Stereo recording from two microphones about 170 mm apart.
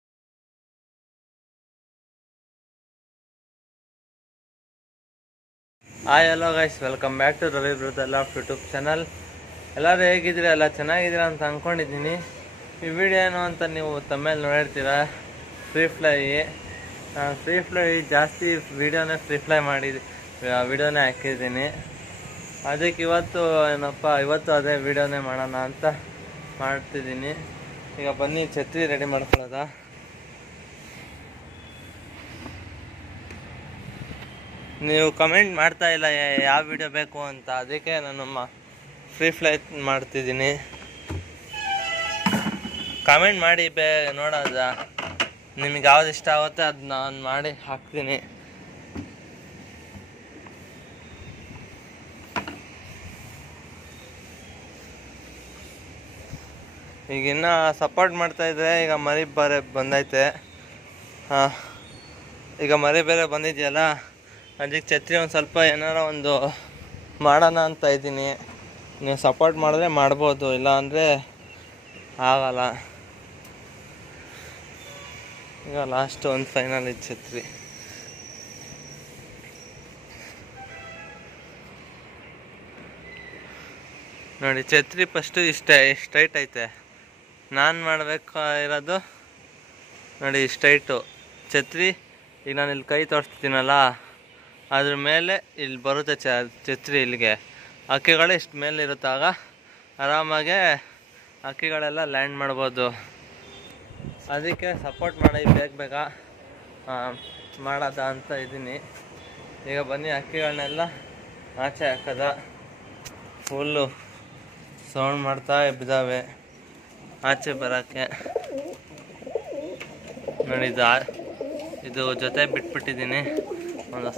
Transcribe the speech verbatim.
Hi hello guys, welcome back to Ravi brother loft YouTube channel. ಎಲ್ಲರೂ ಹೇಗಿದ್ದೀರಿ? ಎಲ್ಲ ಚೆನ್ನಾಗಿದ್ದೀರಾ ಅಂತ ಅಂದ್ಕೊಂಡಿದ್ದೀನಿ. ಈ ವಿಡಿಯೋ ಏನು ಅಂತ ನೀವು ತಮ್ಮೇಲೆ ನೋಡಿರ್ತೀರ. ಫ್ರೀ ಫ್ಲೈ ಫ್ರೀ ಫ್ಲೈ ಜಾಸ್ತಿ ವಿಡಿಯೋನೇ ಫ್ರೀ ಫ್ಲೈ ಮಾಡಿ ವಿಡಿಯೋನೇ ಹಾಕಿದ್ದೀನಿ. ಅದಕ್ಕೆ ಇವತ್ತು ಏನಪ್ಪ ಇವತ್ತು ಅದೇ ವಿಡಿಯೋನೇ ಮಾಡೋಣ ಅಂತ ಮಾಡ್ತಿದ್ದೀನಿ. ಈಗ ಬನ್ನಿ ಛತ್ರಿ ರೆಡಿ ಮಾಡ್ಕೊಳ್ಳೋದ. ನೀವು ಕಮೆಂಟ್ ಮಾಡ್ತಾ ಇಲ್ಲ ಯಾವ ವಿಡಿಯೋ ಬೇಕು ಅಂತ, ಅದಕ್ಕೆ ನಾನು ಫ್ರೀ ಫ್ಲೈ ಮಾಡ್ತಿದ್ದೀನಿ. ಕಮೆಂಟ್ ಮಾಡಿ ಬೇ ನೋಡೋದ ನಿಮಗೆ ಯಾವ್ದು ಇಷ್ಟ ಆಗುತ್ತೆ ಅದು ನಾನು ಮಾಡಿ ಹಾಕ್ತೀನಿ. ಈಗ ಇನ್ನೂ ಸಪೋರ್ಟ್ ಮಾಡ್ತಾಯಿದ್ರೆ ಈಗ ಮರಿ ಬೇರೆ ಬಂದೈತೆ. ಹಾಂ, ಈಗ ಮರಿ ಬೇರೆ ಬಂದಿದೆಯಲ್ಲ, ಅದಕ್ಕೆ ಛತ್ರಿ ಒಂದು ಸ್ವಲ್ಪ ಏನಾರ ಒಂದು ಮಾಡೋಣ ಅಂತ ಇದ್ದೀನಿ. ನೀವು ಸಪೋರ್ಟ್ ಮಾಡಿದ್ರೆ ಮಾಡ್ಬೋದು, ಇಲ್ಲ ಅಂದರೆ ಆಗಲ್ಲ. ಈಗ ಲಾಸ್ಟ್ ಒಂದು ಫೈನಲ್ ಇದು ಛತ್ರಿ. ನೋಡಿ, ಛತ್ರಿ ಫಸ್ಟು ಇಷ್ಟ ಸ್ಟ್ರೈಟ್ ಐತೆ. ನಾನು ಮಾಡಬೇಕು ಇರೋದು ನೋಡಿ ಸ್ಟ್ರೈಟು ಛತ್ರಿ. ಈಗ ನಾನು ಇಲ್ಲಿ ಕೈ ತೋರಿಸ್ತೀನಲ್ಲ, ಅದ್ರ ಮೇಲೆ ಇಲ್ಲಿ ಬರುತ್ತೆ ಚ ಛತ್ರಿ ಇಲ್ಲಿಗೆ. ಹಕ್ಕಿಗಳು ಇಷ್ಟು ಮೇಲೆ ಇರುತ್ತಾಗ ಆರಾಮಾಗೆ ಹಕ್ಕಿಗಳೆಲ್ಲ ಲ್ಯಾಂಡ್ ಮಾಡ್ಬೋದು. ಅದಕ್ಕೆ ಸಪೋರ್ಟ್ ಮಾಡಿ ಬೇಗ ಬೇಗ ಮಾಡೋದ ಅಂತ ಇದ್ದೀನಿ. ಈಗ ಬನ್ನಿ ಹಕ್ಕಿಗಳನ್ನೆಲ್ಲ ಆಚೆ ಹಾಕೋದ. ಫುಲ್ಲು ಸೌಂಡ್ ಮಾಡ್ತಾ ಬಿದ್ದಾವೆ ಆಚೆ ಬರೋಕ್ಕೆ. ನೋಡಿ ಇದು ಇದು ಜೊತೆ ಬಿಟ್ಬಿಟ್ಟಿದ್ದೀನಿ. ಒಂದು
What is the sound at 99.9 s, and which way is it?
A man's voice, 10° left (ahead or behind).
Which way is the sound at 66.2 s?
30° left (ahead or behind).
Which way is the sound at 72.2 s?
5° left (ahead or behind).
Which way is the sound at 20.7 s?
10° left (ahead or behind).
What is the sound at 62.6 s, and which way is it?
A man's voice, 10° left (ahead or behind).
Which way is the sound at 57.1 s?
15° left (ahead or behind).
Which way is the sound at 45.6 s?
20° left (ahead or behind).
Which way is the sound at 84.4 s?
10° left (ahead or behind).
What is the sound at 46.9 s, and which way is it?
Speech, 30° left (ahead or behind).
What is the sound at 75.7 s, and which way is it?
Speech, 30° left (ahead or behind).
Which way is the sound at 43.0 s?
30° left (ahead or behind).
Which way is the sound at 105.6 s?
10° left (ahead or behind).